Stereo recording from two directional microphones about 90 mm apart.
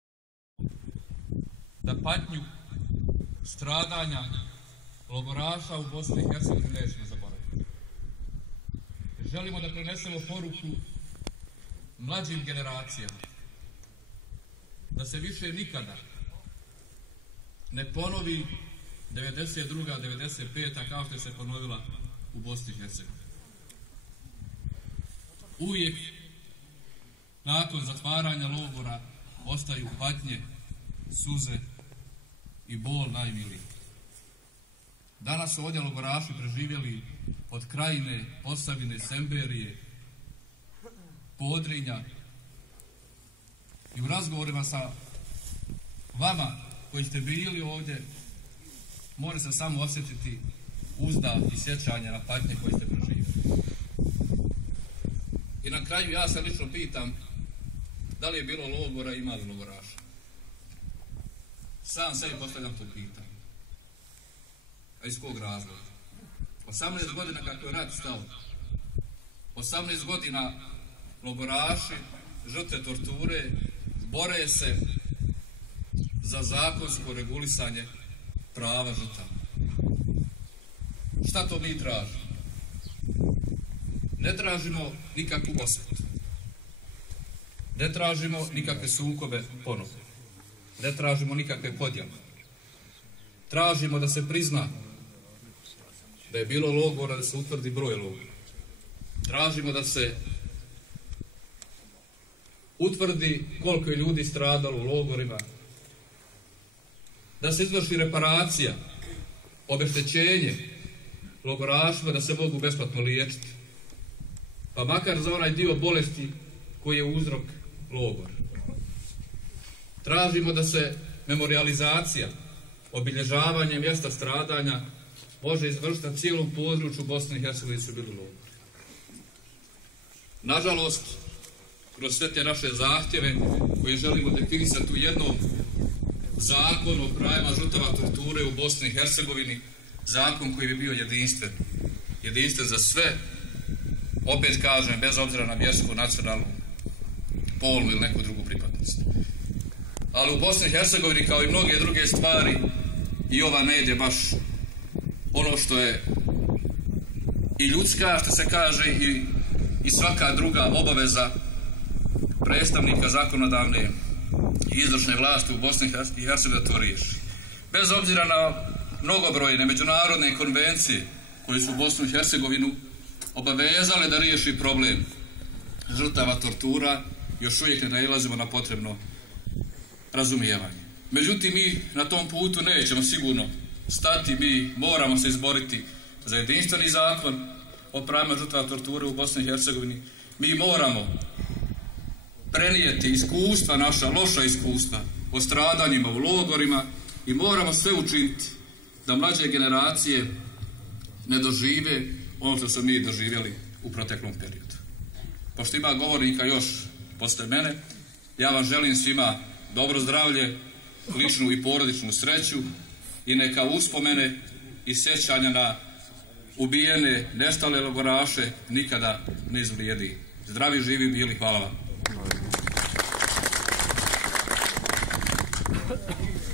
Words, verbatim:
da patnju, stradanja logoraša u Bosni i Hercegovini nećemo zaboraviti. Želimo da prenesemo poruku mlađim generacijama da se više nikada ne ponovi devedeset druga devedeset peta kao što se ponovila u Bosni i Hercegovini. Uvijek nakon zatvaranja logora ostaju patnje, suze i bol najmiliji. Danas su ovdje logoraši preživjeli od Krajine, Posavine, Semberije, Podrinja i u razgovorima sa vama koji ste bili ovdje mora se samo osjetiti uzdah i sjećanje na patnje koje ste preživjeli. I na kraju ja se lično pitam da li je bilo logora i ima li logoraša. Sam sebi postavljam to pitanje. A iz kog razloga? osamnaest godina kako je rat stao. osamnaest godina logoraši, žrtve torture, bore se za zakonsko regulisanje prava žrtava. Šta to mi tražimo? Ne tražimo nikakvu osvetu. Ne tražimo nikakve sukobe ponovno. Ne tražimo nikakve podjele. Tražimo da se prizna da je bilo logora, da se utvrdi broj logora. Tražimo da se utvrdi koliko je ljudi stradalo u logorima, da se izvrši reparacija, obeštećenje logorašima da se mogu besplatno liječiti, pa makar za onaj dio bolesti koji je uzrok logora. Tražimo da se memorijalizacija, obilježavanje mjesta stradanja može izvršiti na cijelom području Bosne i Hercegovine su bili logori. Nažalost, kroz sve te naše zahtjeve koje želimo definisati u jednom zakonu o pravima žrtava torture u Bosni i Hercegovini, zakon koji bi bio jedinstven, jedinstven za sve, opet kažem, bez obzira na vjersku, nacionalnu, polnu ili neku drugu pripadnost. Ali u Bosni i Hercegovini, kao i mnoge druge stvari, i ova ne ide baš ono što je i ljudska, što se kaže, i, i svaka druga obaveza predstavnika zakonodavne i izvršne vlasti u Bosni i Hercegovini da to riješi. Bez obzira na mnogobrojne međunarodne konvencije koje su Bosnu i Hercegovinu obavezale da riješi problem žrtava tortura, još uvijek ne nailazimo na potrebno razumijevanje. Međutim, mi na tom putu nećemo sigurno stati, mi moramo se izboriti za jedinstveni zakon o pravima žrtava torture u Bosni i Hercegovini. Mi moramo prenijeti iskustva, naša loša iskustva o stradanjima u logorima i moramo sve učiniti da mlađe generacije ne dožive ono što smo mi doživjeli u proteklom periodu. Pošto ima govornika još posle mene, ja vam želim svima dobro zdravlje, ličnu i porodičnu sreću i neka uspomene i sjećanja na ubijene, nestale logoraše nikada ne izvrijedi. Zdravi, živi bili, hvala vam.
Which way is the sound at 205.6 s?
40° left (ahead or behind).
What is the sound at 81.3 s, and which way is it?
A man's voice, 20° left (ahead or behind).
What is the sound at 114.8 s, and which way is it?
A man's voice, 30° left (ahead or behind).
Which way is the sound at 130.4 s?
25° left (ahead or behind).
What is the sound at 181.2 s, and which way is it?
A man's voice, 35° left (ahead or behind).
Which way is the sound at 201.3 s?
40° left (ahead or behind).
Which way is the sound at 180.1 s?
35° left (ahead or behind).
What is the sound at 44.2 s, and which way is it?
A man's voice, 25° left (ahead or behind).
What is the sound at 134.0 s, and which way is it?
A man's voice, 35° left (ahead or behind).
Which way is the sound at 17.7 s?
25° left (ahead or behind).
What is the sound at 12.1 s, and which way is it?
A man's voice, centre (ahead or behind).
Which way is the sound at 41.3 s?
35° left (ahead or behind).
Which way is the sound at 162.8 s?
25° left (ahead or behind).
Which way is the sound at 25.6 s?
25° left (ahead or behind).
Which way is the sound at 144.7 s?
20° left (ahead or behind).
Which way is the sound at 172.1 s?
40° left (ahead or behind).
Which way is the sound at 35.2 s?
30° left (ahead or behind).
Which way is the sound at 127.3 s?
25° left (ahead or behind).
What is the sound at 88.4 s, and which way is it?
A man's voice, 25° left (ahead or behind).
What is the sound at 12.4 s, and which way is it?
A man's voice, 15° left (ahead or behind).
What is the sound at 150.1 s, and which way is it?
A man's voice, 25° left (ahead or behind).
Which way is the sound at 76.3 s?
25° left (ahead or behind).